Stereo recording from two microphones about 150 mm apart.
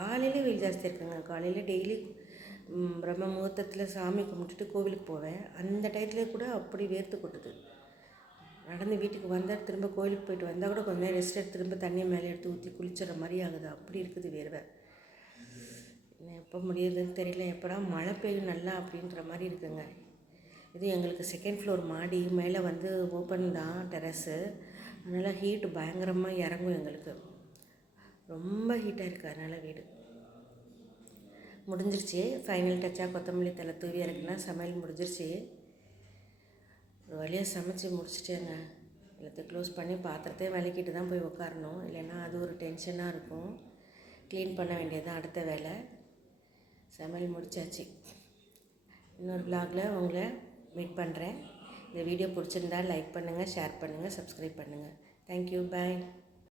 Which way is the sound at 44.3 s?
20° right (ahead or behind).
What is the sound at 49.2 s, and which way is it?
A woman's voice, 20° right (ahead or behind).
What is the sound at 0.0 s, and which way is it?
Speech, 20° right (ahead or behind).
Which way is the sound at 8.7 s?
15° right (ahead or behind).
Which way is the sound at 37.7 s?
20° right (ahead or behind).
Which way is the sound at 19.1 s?
20° right (ahead or behind).